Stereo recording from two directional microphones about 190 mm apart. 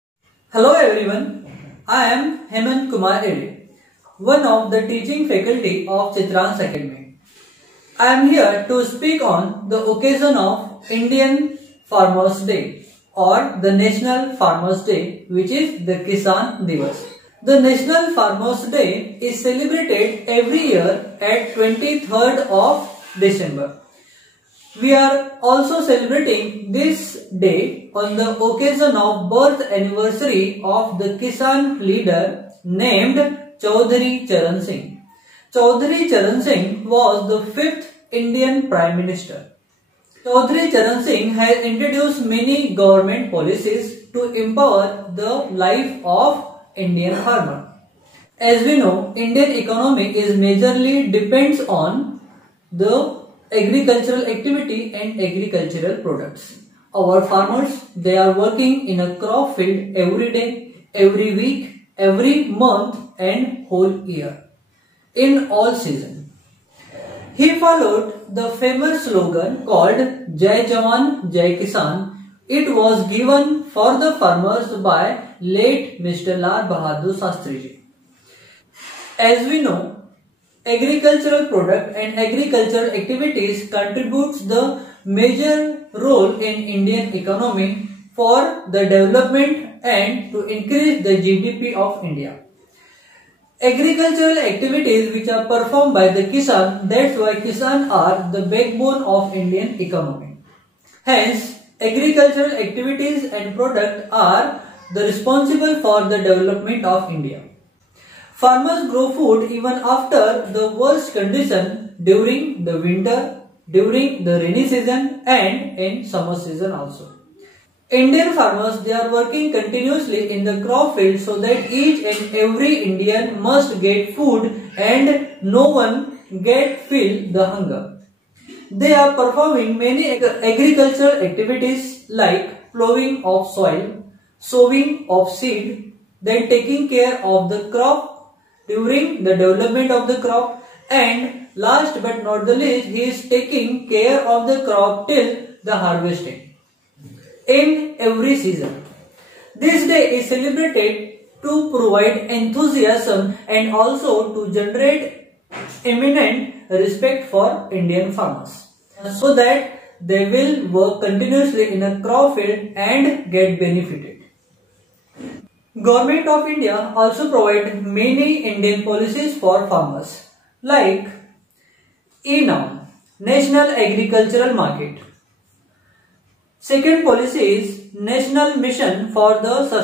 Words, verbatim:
Hello everyone, I am Hemant Kumar Ede, one of the teaching faculty of Chitrans Academy. I am here to speak on the occasion of Indian Farmers Day or the National Farmers Day, which is the Kisan Divas. The National Farmers Day is celebrated every year at twenty-third of December. We are also celebrating this day on the occasion of birth anniversary of the Kisan leader named Chaudhary Charan Singh. Chaudhary Charan Singh was the fifth Indian Prime Minister. Chaudhary Charan Singh has introduced many government policies to empower the life of Indian farmer. As we know, Indian economy is majorly depends on the agricultural activity and agricultural products. Our farmers, they are working in a crop field every day, every week, every month and whole year, in all season. He followed the famous slogan called Jai Jawan, Jai Kisan. It was given for the farmers by late Mister Lal Bahadur Shastri Ji. As we know, agricultural product and agricultural activities contributes the major role in Indian economy for the development and to increase the G D P of India. Agricultural activities which are performed by the Kisan, that's why Kisan are the backbone of Indian economy. Hence, agricultural activities and products are the responsible for the development of India. Farmers grow food even after the worst condition during the winter, during the rainy season and in summer season also. Indian farmers, they are working continuously in the crop field so that each and every Indian must get food and no one get feel the hunger. They are performing many ag agricultural activities like plowing of soil, sowing of seed, then taking care of the crop during the development of the crop, and last but not the least, he is taking care of the crop till the harvesting in every season. This day is celebrated to provide enthusiasm and also to generate eminent respect for Indian farmers, so that they will work continuously in a crop field and get benefited. Government of India also provide many Indian policies for farmers like E NAM, National Agricultural Market. Second policy is National Mission for the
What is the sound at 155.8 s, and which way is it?
Speech, 15° right (ahead or behind).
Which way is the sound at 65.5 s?
20° right (ahead or behind).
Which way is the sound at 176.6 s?
15° right (ahead or behind).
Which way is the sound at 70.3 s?
20° right (ahead or behind).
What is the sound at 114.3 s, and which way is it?
Speech, 20° right (ahead or behind).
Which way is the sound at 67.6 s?
15° right (ahead or behind).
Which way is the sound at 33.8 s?
20° right (ahead or behind).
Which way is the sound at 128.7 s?
20° right (ahead or behind).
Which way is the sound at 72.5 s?
20° right (ahead or behind).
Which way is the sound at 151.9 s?
15° right (ahead or behind).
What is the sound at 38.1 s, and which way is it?
Speech, 20° right (ahead or behind).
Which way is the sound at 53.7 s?
20° right (ahead or behind).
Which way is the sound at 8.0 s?
20° right (ahead or behind).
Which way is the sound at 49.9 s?
20° right (ahead or behind).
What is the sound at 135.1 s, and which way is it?
Speech, 15° right (ahead or behind).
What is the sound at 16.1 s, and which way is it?
Speech, 15° right (ahead or behind).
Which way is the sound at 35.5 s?
20° right (ahead or behind).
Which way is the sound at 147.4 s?
15° right (ahead or behind).